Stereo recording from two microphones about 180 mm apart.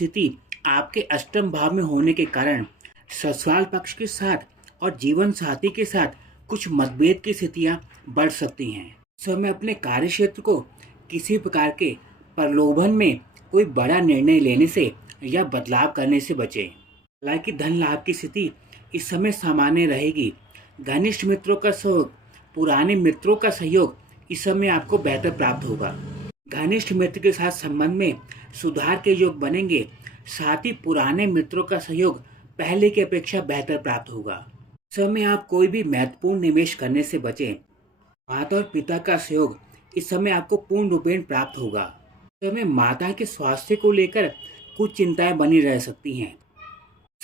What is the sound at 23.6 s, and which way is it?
Speech, 50° right (ahead or behind).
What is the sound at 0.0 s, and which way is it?
Speech, 50° right (ahead or behind).